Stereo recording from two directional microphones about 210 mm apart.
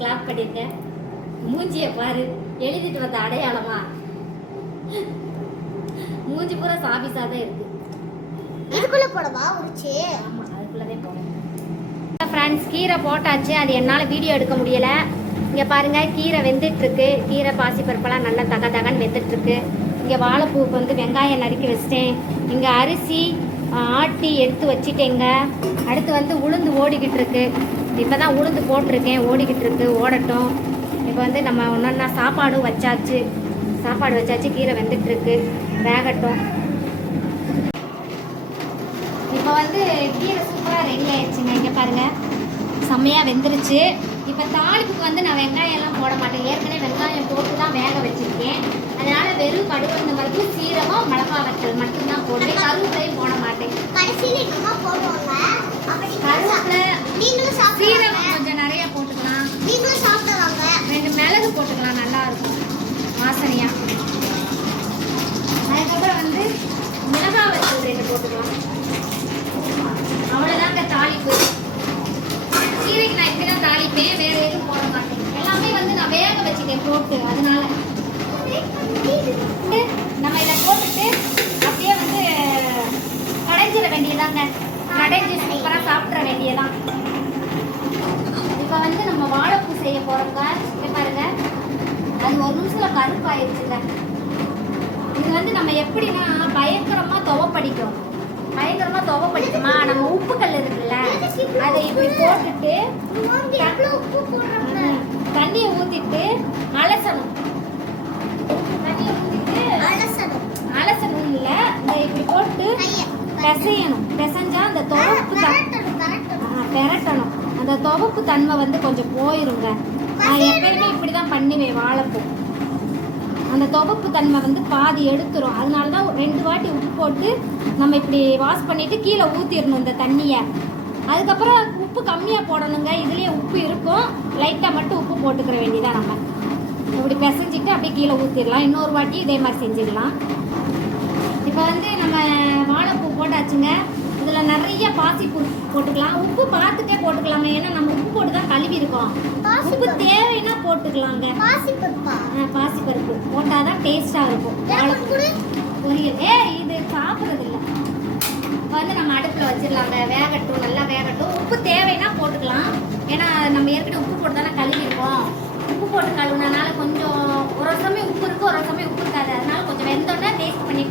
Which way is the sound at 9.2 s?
25° left (ahead or behind).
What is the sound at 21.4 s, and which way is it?
A woman's voice, 5° left (ahead or behind).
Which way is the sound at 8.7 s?
5° left (ahead or behind).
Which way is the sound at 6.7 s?
20° right (ahead or behind).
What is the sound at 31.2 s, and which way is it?
A woman's voice, centre (ahead or behind).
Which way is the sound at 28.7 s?
5° left (ahead or behind).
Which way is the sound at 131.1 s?
25° right (ahead or behind).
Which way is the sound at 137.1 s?
25° right (ahead or behind).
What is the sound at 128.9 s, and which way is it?
A woman's voice, 35° right (ahead or behind).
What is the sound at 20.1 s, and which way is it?
A woman's voice, centre (ahead or behind).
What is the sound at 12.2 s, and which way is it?
A woman's voice, 5° left (ahead or behind).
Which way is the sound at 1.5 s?
30° right (ahead or behind).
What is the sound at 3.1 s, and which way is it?
A woman's voice, 20° right (ahead or behind).